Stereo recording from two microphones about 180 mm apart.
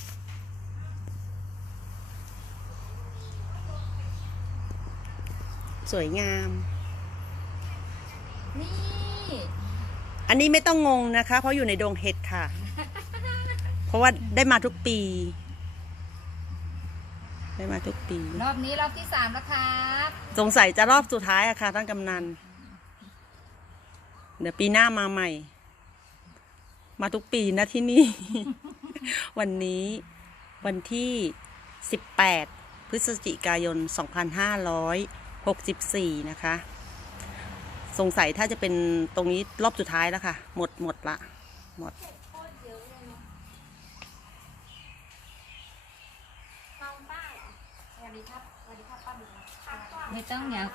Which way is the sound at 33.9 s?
5° left (ahead or behind).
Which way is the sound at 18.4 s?
20° right (ahead or behind).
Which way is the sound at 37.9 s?
5° left (ahead or behind).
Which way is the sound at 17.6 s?
Centre (ahead or behind).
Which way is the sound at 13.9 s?
Centre (ahead or behind).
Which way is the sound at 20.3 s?
10° left (ahead or behind).